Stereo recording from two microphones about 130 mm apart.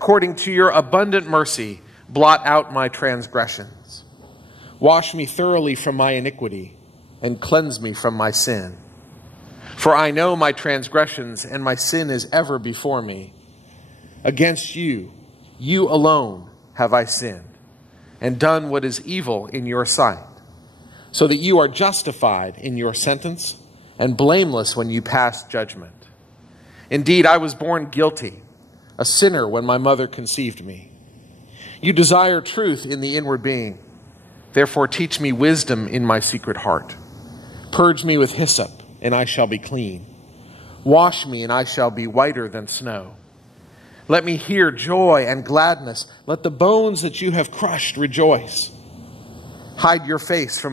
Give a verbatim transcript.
According to your abundant mercy, blot out my transgressions. Wash me thoroughly from my iniquity and cleanse me from my sin. For I know my transgressions, and my sin is ever before me. Against you, you alone, have I sinned, and done what is evil in your sight, so that you are justified in your sentence and blameless when you pass judgment. Indeed, I was born guilty, a sinner when my mother conceived me. You desire truth in the inward being. Therefore teach me wisdom in my secret heart. Purge me with hyssop, and I shall be clean. Wash me, and I shall be whiter than snow. Let me hear joy and gladness. Let the bones that you have crushed rejoice. Hide your face from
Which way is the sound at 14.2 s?
85° left.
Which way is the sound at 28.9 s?
30° left (ahead or behind).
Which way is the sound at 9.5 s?
5° left (ahead or behind).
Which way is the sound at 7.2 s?
40° left (ahead or behind).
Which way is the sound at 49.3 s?
40° left (ahead or behind).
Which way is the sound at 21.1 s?
40° left (ahead or behind).